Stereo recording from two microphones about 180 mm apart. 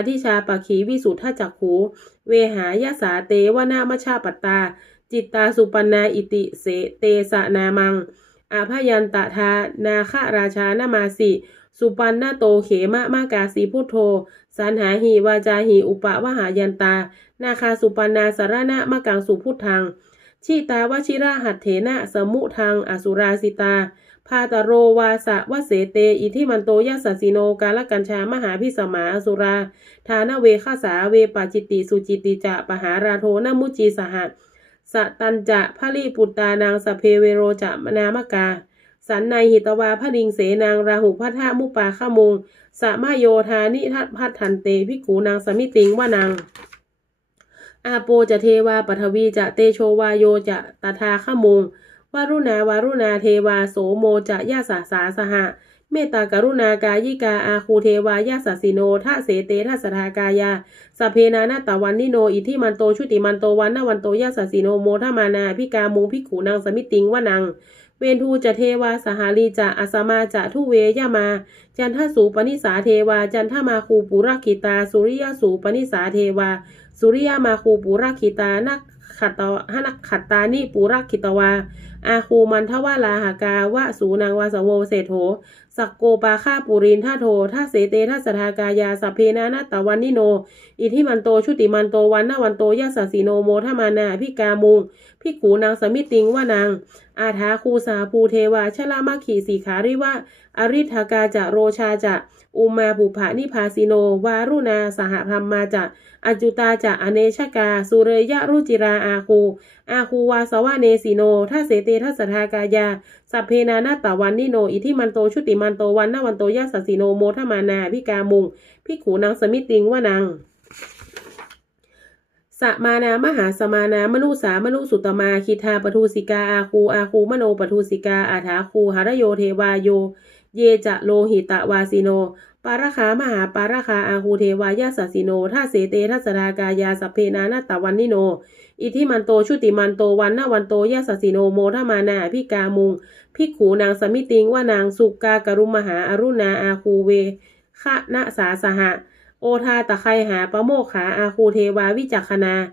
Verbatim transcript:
ทิชาปะขีวิสุทธจักขุเวหายสาเตวนามชาปตาจิตตาสุปนาอิติเสเตสะนามังอาพยันตทานาคราชานามาสิสุปันนาโตเขมะมากาสีพุทโธสันหาหิวาจาหิอุปะวหายันตานาคาสุปันนาสารณะมะกังสุพุทธังชิตาวชิราหัตเถนะสมุทังอสุราสิตาพาตโรวาสะวะเสเตอิทิมันโตยัสสสิโนกาลกัญชามหาพิสมาอสุราทานเวคาสาเวปจิตติสุจิติจะปหาราโทนมุจีสหะสตันจะพลิปุตตานางสเพเวโรจะนามกาสันในหิตวาพดิงเสนางราหุพัทธมุปาขมุงสะมาโยธานิทัตพัทธันเตภิกขุนางสมิติงวานางอาโปจะเทวาปฐวีจะเตโชวาโยจะตถาขมุงวารุณาวารุณาเทวาโสโมจะยาสาสาสหะเมตตากรุณากายิกาอาคูเทวายาสสิโนทะเสเตทัสทากายาสเพนานาตวันนิโนอิทิมันโตชุติมันโตวันนวันโตยาสสิโนโมทมานาพิกามุงภิกขุนางสมิติงวานังเวนทูจะเทวาสหาลีจะอสมาจะทุเวยามาจันทสูปนิสาเทวาจันทมาคูปุรักขิตาสุริยสูปนิสาเทวาสุริยมาคูปุรักขิตานักขัตตานักขัตตานิปุรักขิตวาอาคูมันทวาลาหากาวะสูนางวาสโวเศโธสักโกปาฆาปุรินทโททะเสเตทัสทากายาสเพนานาตวันนิโนอิทิมันโตชุติมันโตวันนวันโตยัสสสิโนโมทมานาภิกามุงภิกขุนางสมิติงวานางอาถาคูสาภูเทวาชลามัคขีสีขาริวะอริธากาจะโรชาจะอุมาบุภานิพาสิโนวารุณาสหธรรมมาจะอจุตาจะอเนชกาสุเรยะรุจิราอาคูอาคูวาสวะเนสิโนทะเสเตทัสทากายาสัพเพนานาตวันนิโนอิทิมันโตชุติมันโตวันนวันโตยัสสสิโนโมทมานาภิกามุงภิกขุนางสมิติงวานางสมานามหาสมานามนุสามนุสุตมาคิทาปทุสิกาอาคูอาคูมโนปทุสิกาอาถาคูหรโยเทวาโยเยจะโลหิตะวาสิโนปาราคามหาปาราคาอาคูเทวายาสสิโนทะเสเตทัสทากายาสเพนานาตวันนิโนอิทิมันโตชุติมันโตวันนวันโตยาสสิโนโมทมานาภิกามุงภิกขุนางสมิติงว่านางสุกากรุมหาอรุณาอาคูเวคะนะสาสหะโอทาตะไคหาปะโมขาอาคูเทวาวิจักขนา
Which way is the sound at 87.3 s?
30° right (ahead or behind).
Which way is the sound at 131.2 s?
30° right (ahead or behind).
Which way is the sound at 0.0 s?
30° right (ahead or behind).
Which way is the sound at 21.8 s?
30° right (ahead or behind).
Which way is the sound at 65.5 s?
30° right (ahead or behind).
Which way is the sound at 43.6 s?
30° right (ahead or behind).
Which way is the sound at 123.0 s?
30° right (ahead or behind).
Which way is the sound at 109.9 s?
30° right (ahead or behind).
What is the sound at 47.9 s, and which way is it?
Speech, 30° right (ahead or behind).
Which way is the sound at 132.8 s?
30° right (ahead or behind).